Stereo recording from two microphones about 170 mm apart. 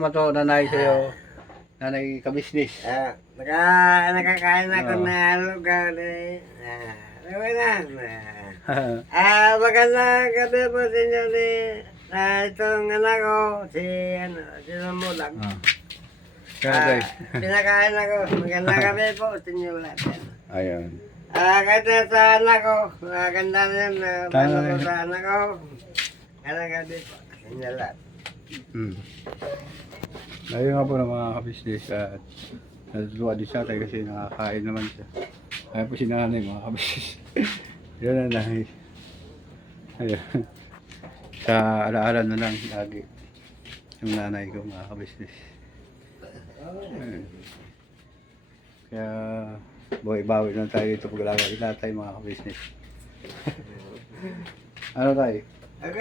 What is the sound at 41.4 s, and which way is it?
Speech, 10° right (ahead or behind).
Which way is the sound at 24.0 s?
10° right (ahead or behind).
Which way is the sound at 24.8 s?
10° right (ahead or behind).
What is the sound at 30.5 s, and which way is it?
Speech, 15° right (ahead or behind).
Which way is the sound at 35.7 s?
35° right (ahead or behind).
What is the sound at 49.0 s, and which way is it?
Speech, 5° left (ahead or behind).